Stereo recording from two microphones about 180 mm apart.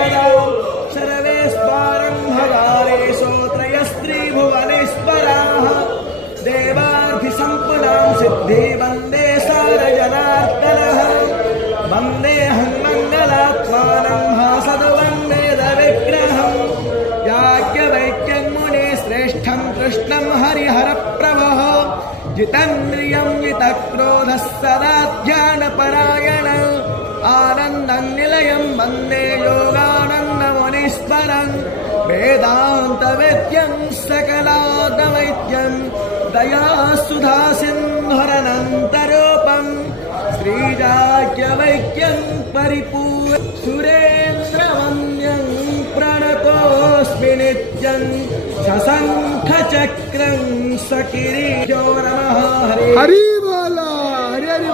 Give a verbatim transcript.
शरवेस्पारं भगारेशो त्रयस्त्रीभुवनेश्वराः देवार्थिसम्पदां सिद्धि वन्दे सारजनार्दनः वन्देऽहं मङ्गलात्मानं भासदवन्देदविग्रहं याज्ञवल्क्यमुने श्रेष्ठं कृष्णं हरिहरप्रभः जितेन्द्रियं जितक्रोधः सदा ध्यानपरायण आनन्दं निलयं वन्दे योगानन्दमुनीश्वरं वेदान्तवेद्यं सकलागमैक्यं दयासुधासिन्धुरनन्तरूपं श्रीयाज्ञवल्क्यं परिपूर्ण सुरेन्द्रवन्द्यं प्रणतोऽस्मि नित्यं शशङ्खचक्रं सकिरीटो नमः हरि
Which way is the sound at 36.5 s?
65° left (ahead or behind).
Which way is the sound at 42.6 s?
65° left (ahead or behind).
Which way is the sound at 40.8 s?
65° left (ahead or behind).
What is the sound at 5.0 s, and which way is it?
Music, 60° left (ahead or behind).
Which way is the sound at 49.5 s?
60° left (ahead or behind).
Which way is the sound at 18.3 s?
65° left (ahead or behind).